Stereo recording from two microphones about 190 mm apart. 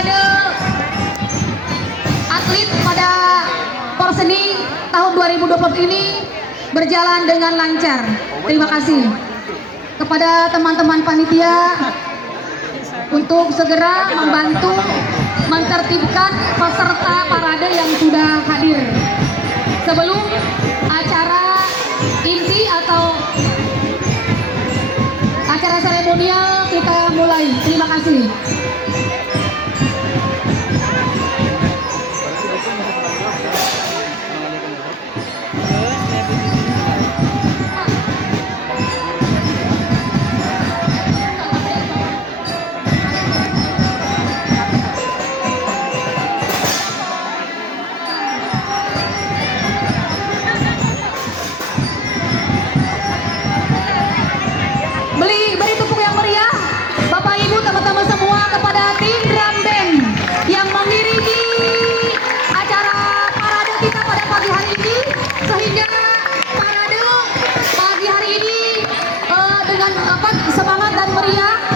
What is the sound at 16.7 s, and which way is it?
Music, 25° right (ahead or behind).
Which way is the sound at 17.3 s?
5° right (ahead or behind).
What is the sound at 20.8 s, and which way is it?
Child singing, 15° right (ahead or behind).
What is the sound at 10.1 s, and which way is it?
Speech, centre (ahead or behind).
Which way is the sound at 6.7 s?
5° left (ahead or behind).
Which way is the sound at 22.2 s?
15° right (ahead or behind).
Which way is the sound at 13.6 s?
5° right (ahead or behind).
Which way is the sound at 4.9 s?
5° left (ahead or behind).